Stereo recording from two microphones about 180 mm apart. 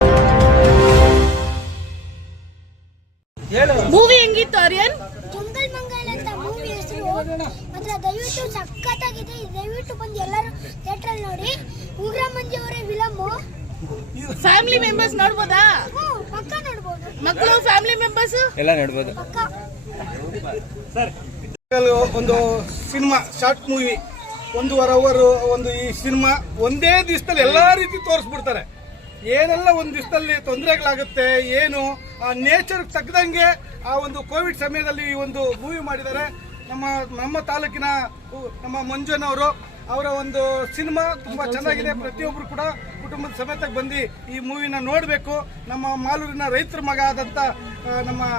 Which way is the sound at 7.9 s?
Centre (ahead or behind).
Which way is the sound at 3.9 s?
45° right (ahead or behind).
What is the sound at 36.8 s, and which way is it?
A man's voice, 10° right (ahead or behind).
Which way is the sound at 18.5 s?
50° left (ahead or behind).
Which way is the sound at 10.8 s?
Centre (ahead or behind).